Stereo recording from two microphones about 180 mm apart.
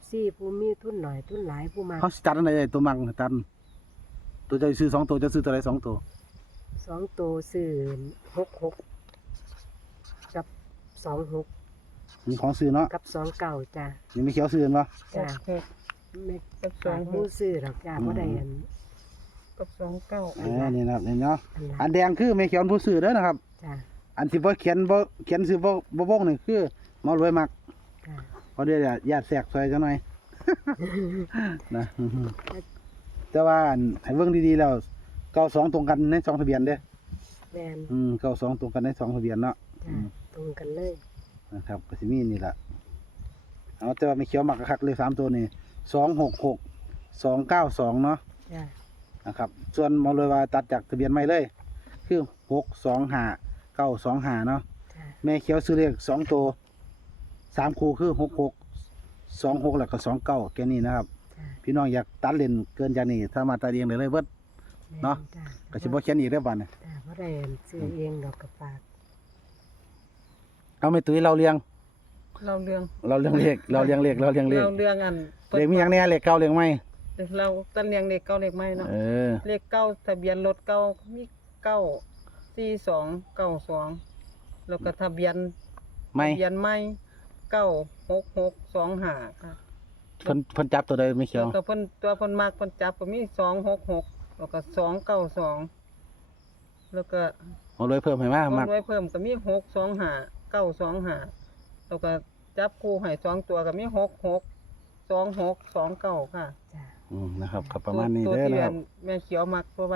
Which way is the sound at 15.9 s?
15° right (ahead or behind).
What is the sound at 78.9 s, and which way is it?
Speech, 5° right (ahead or behind).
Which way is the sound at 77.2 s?
85° right.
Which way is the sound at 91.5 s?
75° right (ahead or behind).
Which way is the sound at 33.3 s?
15° right (ahead or behind).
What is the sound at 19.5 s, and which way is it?
Speech, 70° right (ahead or behind).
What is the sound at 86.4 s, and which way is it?
Speech, 75° right (ahead or behind).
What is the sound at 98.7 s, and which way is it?
Speech, 80° right.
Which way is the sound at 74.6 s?
75° right (ahead or behind).